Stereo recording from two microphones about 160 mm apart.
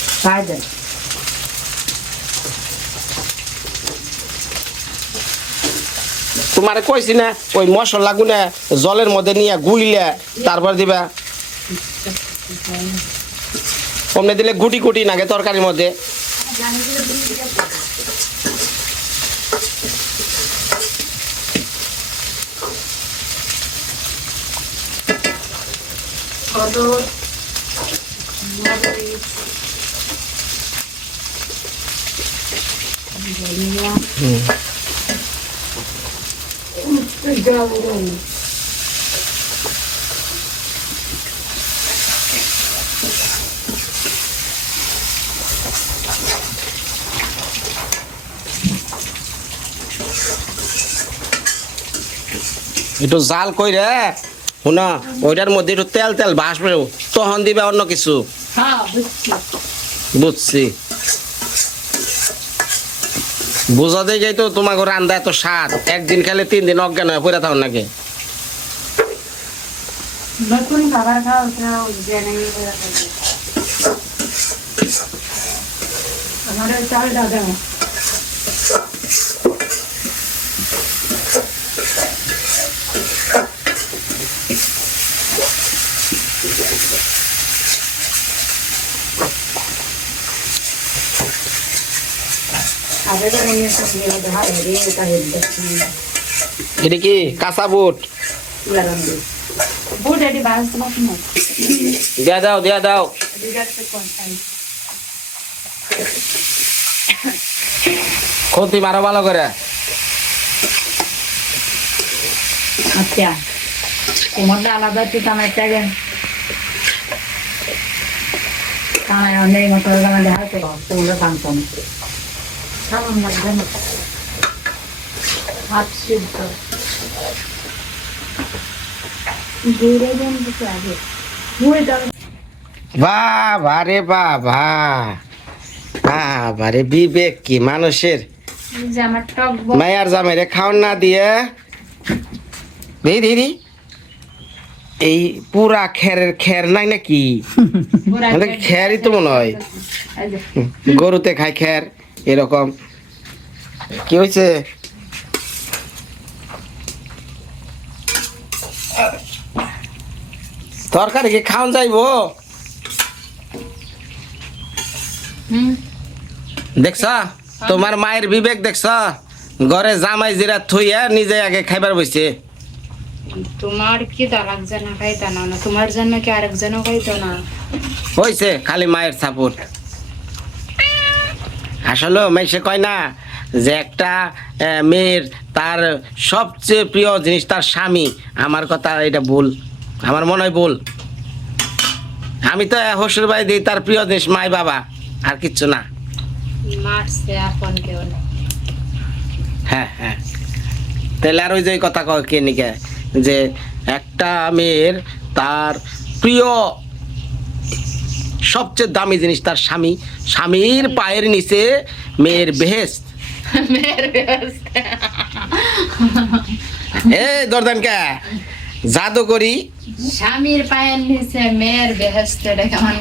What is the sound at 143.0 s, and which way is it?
Speech, 10° right (ahead or behind).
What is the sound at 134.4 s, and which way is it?
Speech, 5° left (ahead or behind).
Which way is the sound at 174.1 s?
15° left (ahead or behind).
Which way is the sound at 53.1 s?
Centre (ahead or behind).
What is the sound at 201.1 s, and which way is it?
Speech, 5° right (ahead or behind).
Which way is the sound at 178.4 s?
Centre (ahead or behind).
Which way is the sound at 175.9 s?
15° left (ahead or behind).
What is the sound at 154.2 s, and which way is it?
Speech, centre (ahead or behind).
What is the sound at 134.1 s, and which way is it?
Speech, 10° right (ahead or behind).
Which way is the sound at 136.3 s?
10° right (ahead or behind).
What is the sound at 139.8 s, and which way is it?
Speech, 5° left (ahead or behind).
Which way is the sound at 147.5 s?
25° left (ahead or behind).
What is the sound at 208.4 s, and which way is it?
Speech, 5° left (ahead or behind).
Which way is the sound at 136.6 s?
5° left (ahead or behind).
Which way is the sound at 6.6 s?
5° right (ahead or behind).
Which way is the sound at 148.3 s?
Centre (ahead or behind).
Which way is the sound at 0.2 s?
30° left (ahead or behind).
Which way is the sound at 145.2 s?
Centre (ahead or behind).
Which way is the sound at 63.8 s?
Centre (ahead or behind).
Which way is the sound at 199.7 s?
5° right (ahead or behind).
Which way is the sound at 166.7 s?
Centre (ahead or behind).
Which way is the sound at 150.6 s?
10° right (ahead or behind).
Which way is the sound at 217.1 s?
5° left (ahead or behind).